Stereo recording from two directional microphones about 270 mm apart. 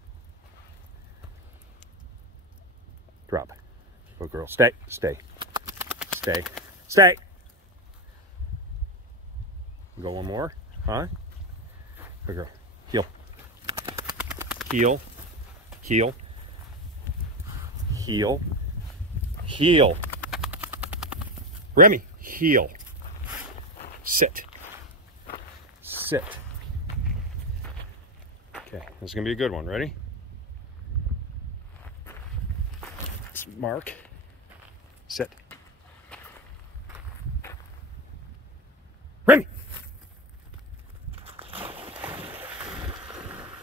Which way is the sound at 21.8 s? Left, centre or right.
Right.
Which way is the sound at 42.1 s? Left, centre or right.
Centre.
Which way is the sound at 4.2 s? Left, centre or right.
Centre.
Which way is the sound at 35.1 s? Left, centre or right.
Centre.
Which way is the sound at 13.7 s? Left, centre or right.
Centre.